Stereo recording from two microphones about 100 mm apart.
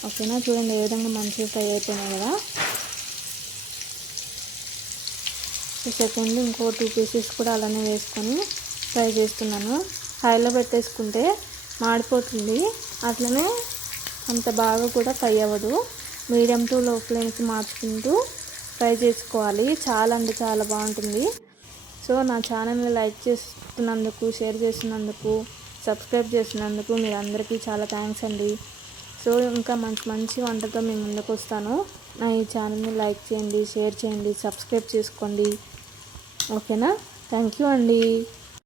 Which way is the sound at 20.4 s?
5° right (ahead or behind).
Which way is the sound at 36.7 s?
35° right (ahead or behind).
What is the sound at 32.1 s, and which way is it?
Speech, 40° right (ahead or behind).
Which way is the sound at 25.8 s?
30° right (ahead or behind).